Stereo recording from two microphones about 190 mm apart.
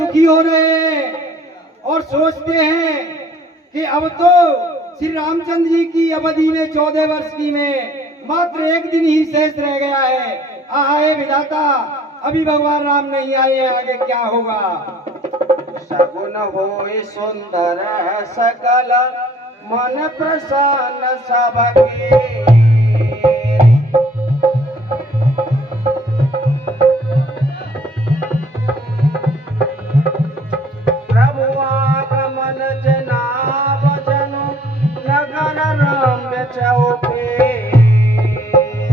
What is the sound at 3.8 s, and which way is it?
A man's voice, 20° left (ahead or behind).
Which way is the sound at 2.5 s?
20° left (ahead or behind).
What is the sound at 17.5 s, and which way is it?
Mantra, 35° right (ahead or behind).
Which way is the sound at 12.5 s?
15° left (ahead or behind).